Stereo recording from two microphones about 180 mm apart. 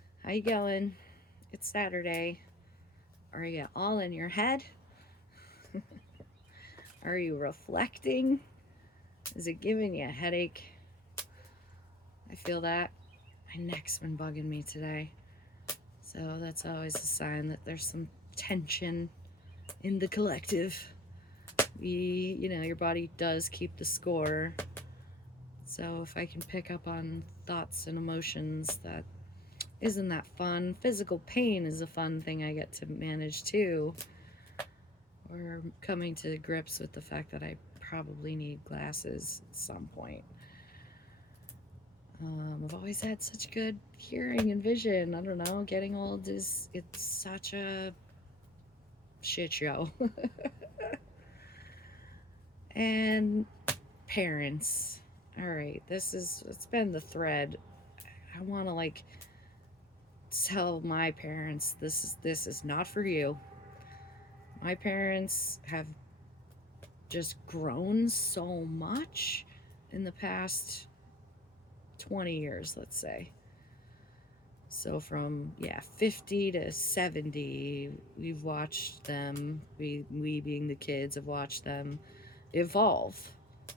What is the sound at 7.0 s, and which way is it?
Speech, 55° left (ahead or behind).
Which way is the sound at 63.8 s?
55° left (ahead or behind).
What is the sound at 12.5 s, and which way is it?
Speech, 60° left (ahead or behind).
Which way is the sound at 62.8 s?
55° left (ahead or behind).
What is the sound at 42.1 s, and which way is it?
Speech, 55° left (ahead or behind).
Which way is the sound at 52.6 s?
55° left (ahead or behind).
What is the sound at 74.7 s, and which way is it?
Speech, 55° left (ahead or behind).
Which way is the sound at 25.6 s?
55° left (ahead or behind).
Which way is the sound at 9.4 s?
55° left (ahead or behind).